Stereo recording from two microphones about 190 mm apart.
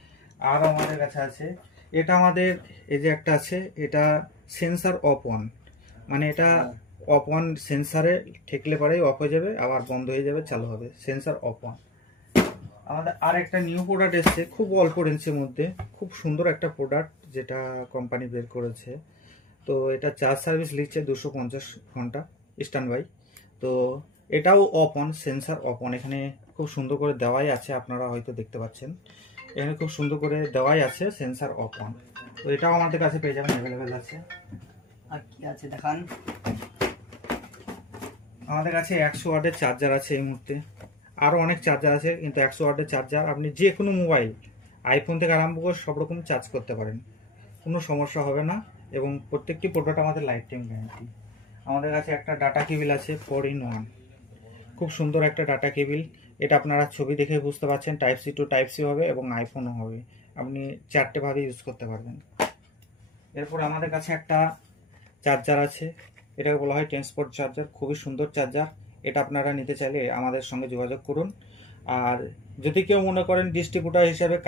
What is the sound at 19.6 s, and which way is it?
Speech, 45° left (ahead or behind).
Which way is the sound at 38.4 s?
50° left (ahead or behind).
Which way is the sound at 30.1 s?
35° left (ahead or behind).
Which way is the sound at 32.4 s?
50° left (ahead or behind).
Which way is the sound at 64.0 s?
55° left (ahead or behind).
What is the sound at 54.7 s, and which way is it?
Speech, 40° left (ahead or behind).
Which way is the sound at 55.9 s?
40° left (ahead or behind).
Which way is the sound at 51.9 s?
55° left (ahead or behind).